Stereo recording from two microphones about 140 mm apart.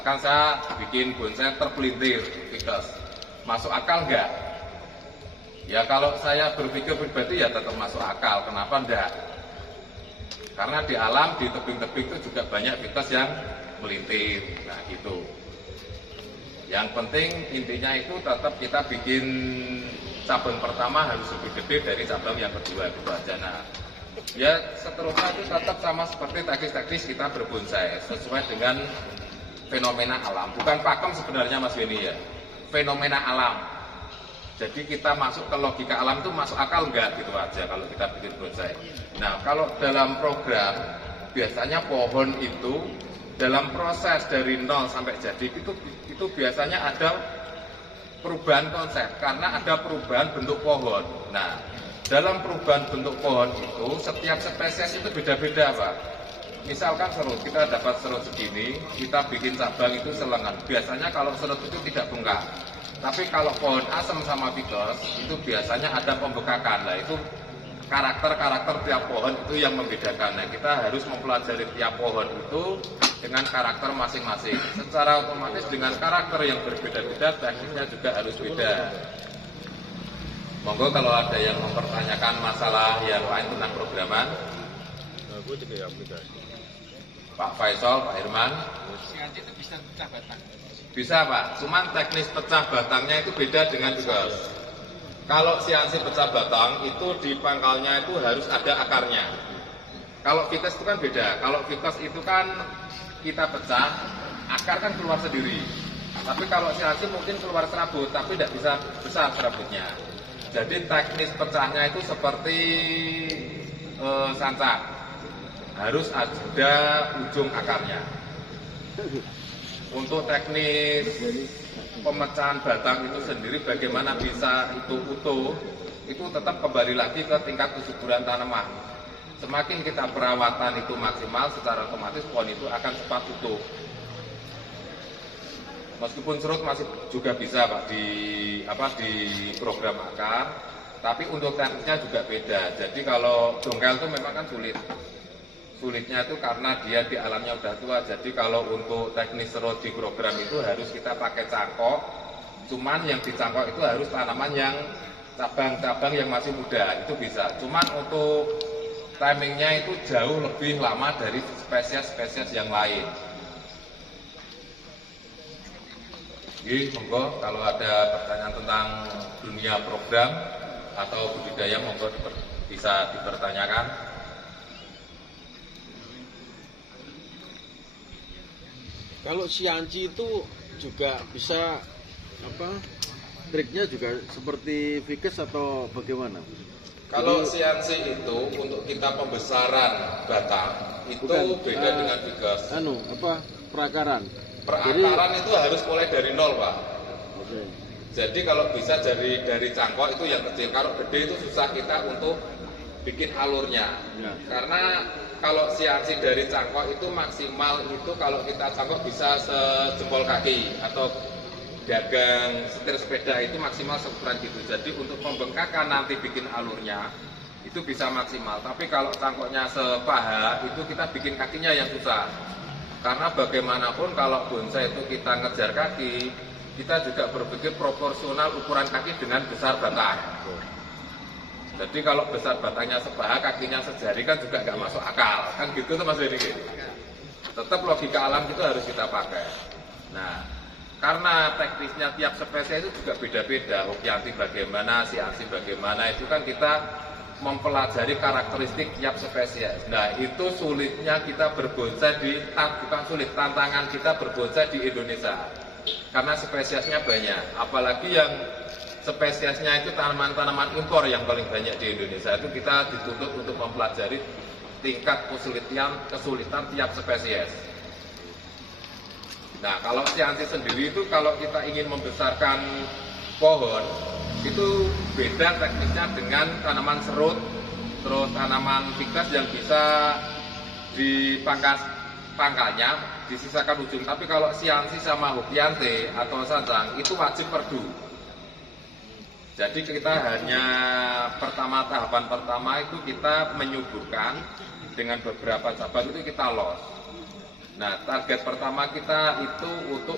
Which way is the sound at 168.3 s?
Centre (ahead or behind).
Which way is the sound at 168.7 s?
10° left (ahead or behind).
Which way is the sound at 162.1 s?
10° right (ahead or behind).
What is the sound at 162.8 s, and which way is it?
A man's voice, 10° left (ahead or behind).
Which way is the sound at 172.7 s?
10° right (ahead or behind).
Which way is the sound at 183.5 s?
90° right.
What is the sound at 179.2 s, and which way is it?
Speech, 45° right (ahead or behind).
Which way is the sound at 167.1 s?
5° left (ahead or behind).